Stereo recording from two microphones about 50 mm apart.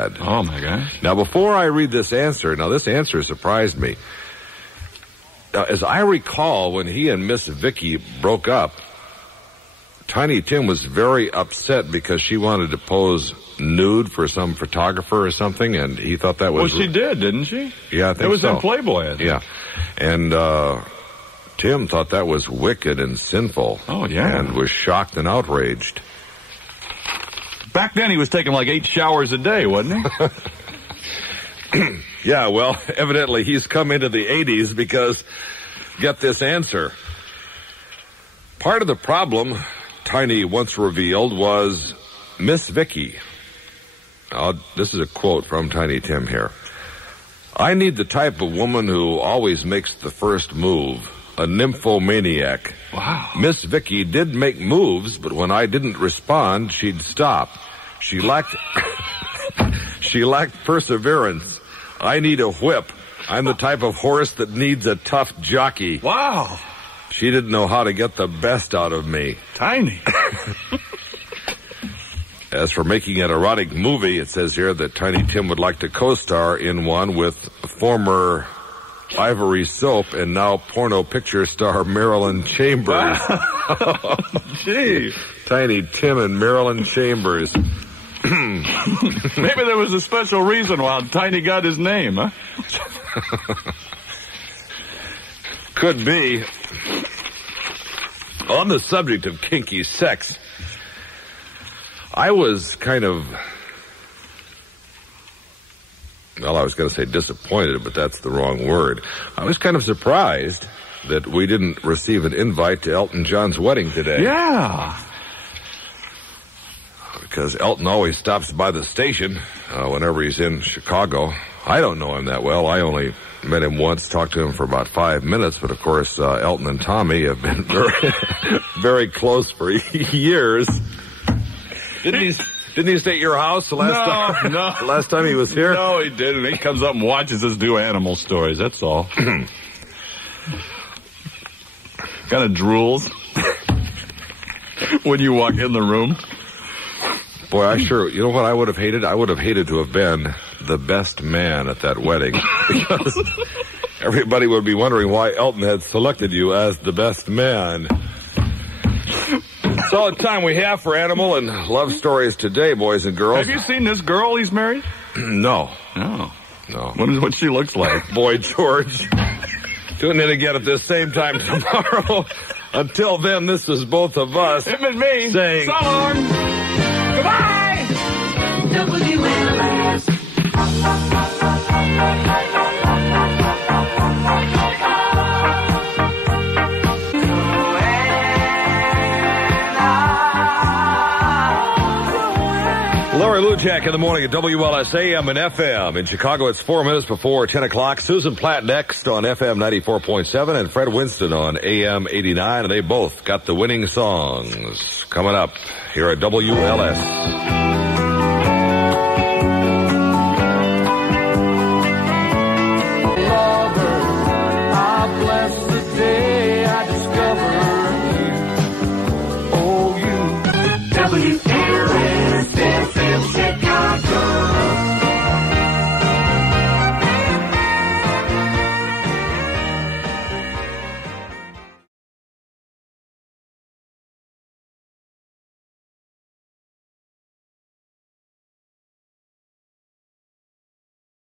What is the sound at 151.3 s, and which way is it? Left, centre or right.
Speech, right.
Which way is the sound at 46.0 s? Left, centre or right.
Right.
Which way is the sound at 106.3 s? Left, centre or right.
Right.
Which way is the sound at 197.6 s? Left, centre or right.
Right.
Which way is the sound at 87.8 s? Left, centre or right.
Right.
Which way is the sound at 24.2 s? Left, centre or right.
Right.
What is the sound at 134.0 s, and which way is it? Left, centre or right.
Speech, right.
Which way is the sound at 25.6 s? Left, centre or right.
Right.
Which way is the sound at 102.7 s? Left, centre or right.
Right.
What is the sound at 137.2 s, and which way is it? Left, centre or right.
Speech, right.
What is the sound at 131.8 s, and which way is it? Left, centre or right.
Speech, right.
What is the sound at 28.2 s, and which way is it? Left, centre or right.
Speech, right.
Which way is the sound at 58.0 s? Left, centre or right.
Right.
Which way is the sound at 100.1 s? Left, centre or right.
Right.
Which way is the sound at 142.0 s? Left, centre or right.
Right.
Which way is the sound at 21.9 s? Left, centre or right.
Right.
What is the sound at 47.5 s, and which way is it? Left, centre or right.
A man's voice, right.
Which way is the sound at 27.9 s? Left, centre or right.
Right.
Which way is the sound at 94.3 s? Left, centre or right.
Right.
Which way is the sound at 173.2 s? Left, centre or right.
Right.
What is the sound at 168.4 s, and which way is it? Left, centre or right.
Speech, right.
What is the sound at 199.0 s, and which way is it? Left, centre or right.
A man's voice, right.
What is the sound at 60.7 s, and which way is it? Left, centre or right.
A man's voice, right.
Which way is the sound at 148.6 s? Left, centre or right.
Right.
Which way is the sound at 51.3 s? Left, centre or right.
Right.